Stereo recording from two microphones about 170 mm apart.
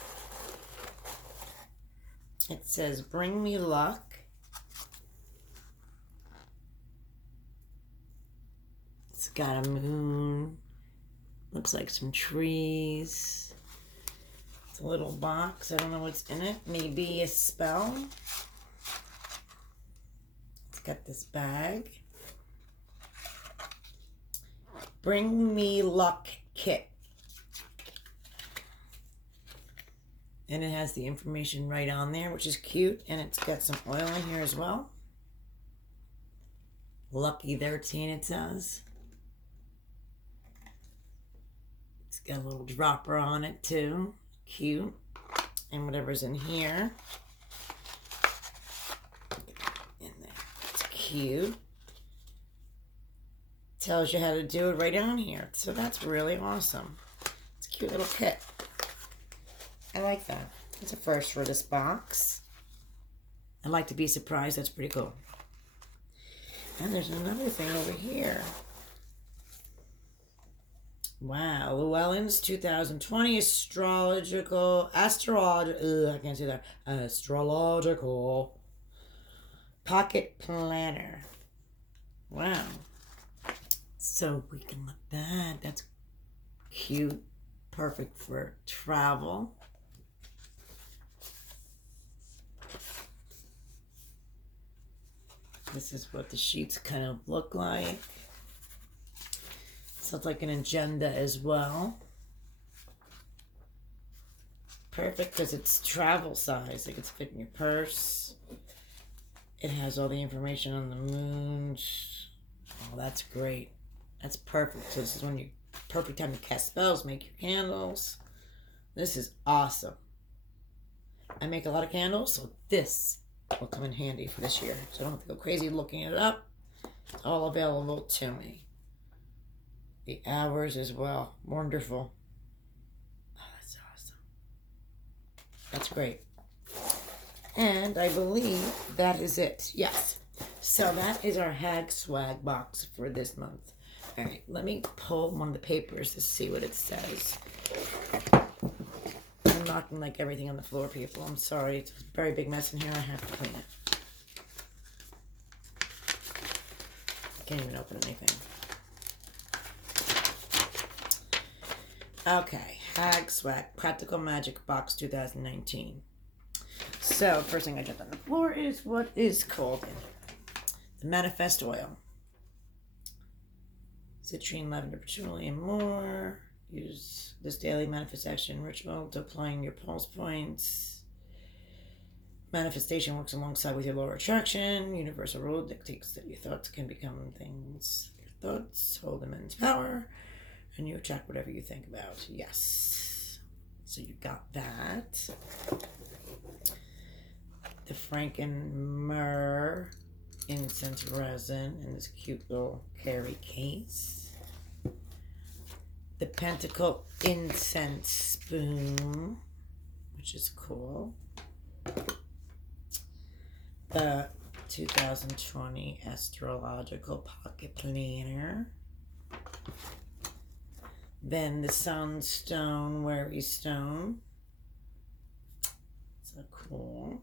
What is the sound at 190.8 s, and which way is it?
Speech, 30° left (ahead or behind).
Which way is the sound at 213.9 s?
30° left (ahead or behind).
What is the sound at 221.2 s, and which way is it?
Speech, 30° left (ahead or behind).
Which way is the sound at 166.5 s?
25° left (ahead or behind).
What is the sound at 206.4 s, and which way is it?
Speech, 30° left (ahead or behind).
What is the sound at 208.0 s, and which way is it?
Speech, 30° left (ahead or behind).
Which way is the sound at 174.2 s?
30° left (ahead or behind).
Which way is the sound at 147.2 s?
40° right (ahead or behind).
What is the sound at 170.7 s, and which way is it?
Speech, 35° left (ahead or behind).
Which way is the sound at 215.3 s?
30° left (ahead or behind).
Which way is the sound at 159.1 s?
5° right (ahead or behind).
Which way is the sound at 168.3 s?
15° right (ahead or behind).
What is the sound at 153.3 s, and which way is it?
Speech, 10° left (ahead or behind).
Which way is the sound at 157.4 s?
30° left (ahead or behind).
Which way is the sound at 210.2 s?
30° left (ahead or behind).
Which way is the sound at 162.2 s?
30° left (ahead or behind).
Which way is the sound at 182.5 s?
30° left (ahead or behind).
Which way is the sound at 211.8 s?
10° right (ahead or behind).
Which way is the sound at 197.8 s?
30° left (ahead or behind).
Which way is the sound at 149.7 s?
25° left (ahead or behind).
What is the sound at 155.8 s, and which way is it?
Crumpling, 5° right (ahead or behind).